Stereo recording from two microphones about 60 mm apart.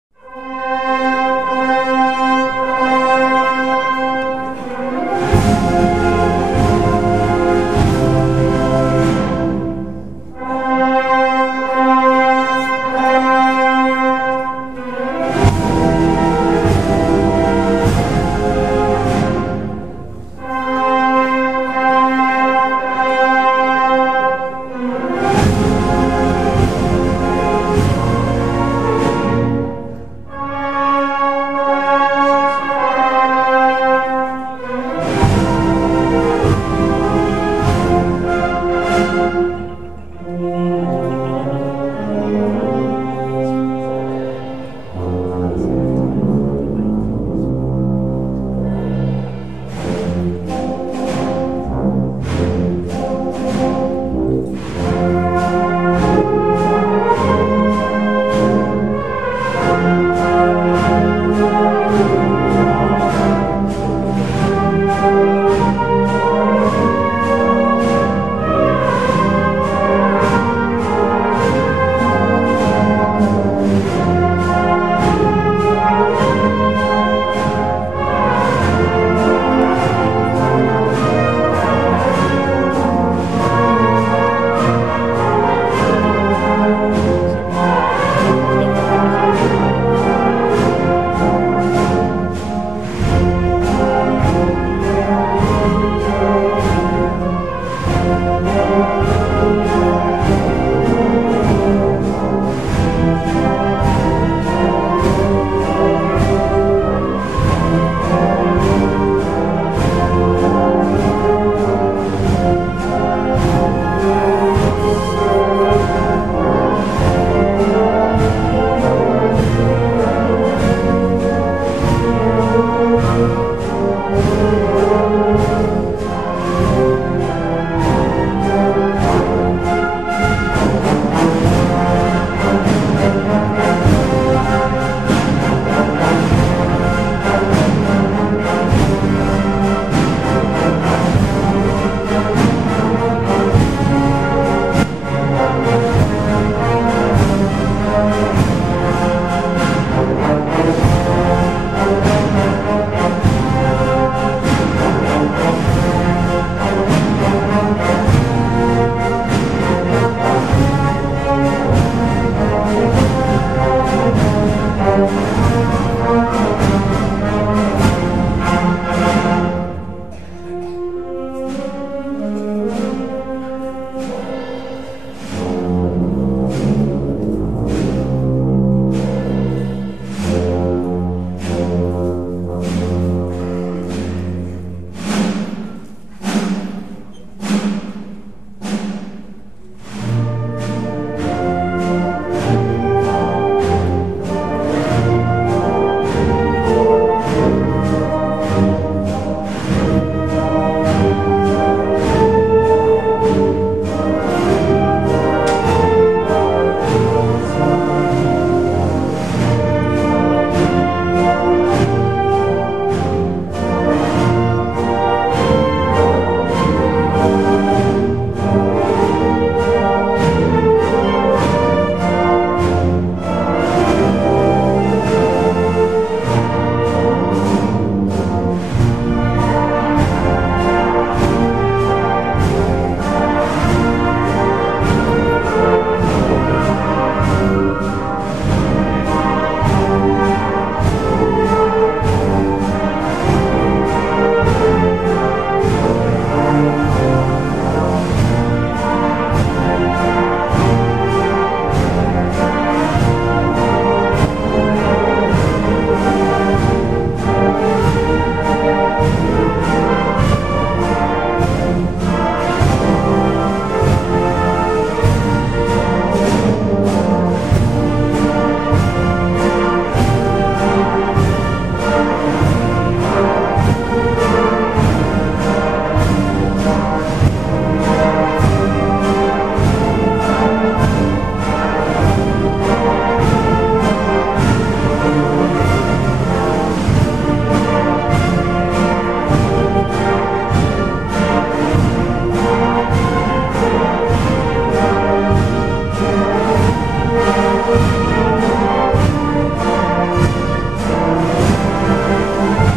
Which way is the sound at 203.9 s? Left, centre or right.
Centre.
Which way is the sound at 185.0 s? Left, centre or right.
Centre.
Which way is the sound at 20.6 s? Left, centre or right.
Centre.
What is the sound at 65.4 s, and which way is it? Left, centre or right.
Music, centre.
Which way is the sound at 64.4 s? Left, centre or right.
Centre.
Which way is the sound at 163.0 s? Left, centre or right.
Centre.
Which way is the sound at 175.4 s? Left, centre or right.
Centre.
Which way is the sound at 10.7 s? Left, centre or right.
Centre.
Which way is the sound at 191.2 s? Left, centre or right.
Centre.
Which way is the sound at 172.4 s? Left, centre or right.
Centre.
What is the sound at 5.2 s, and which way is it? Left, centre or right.
Music, centre.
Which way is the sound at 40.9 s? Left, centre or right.
Centre.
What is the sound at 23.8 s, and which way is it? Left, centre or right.
Music, centre.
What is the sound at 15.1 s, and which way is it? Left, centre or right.
Music, centre.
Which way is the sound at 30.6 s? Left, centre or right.
Centre.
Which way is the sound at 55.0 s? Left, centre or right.
Centre.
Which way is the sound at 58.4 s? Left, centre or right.
Centre.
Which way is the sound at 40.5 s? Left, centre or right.
Centre.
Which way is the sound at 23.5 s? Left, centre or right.
Centre.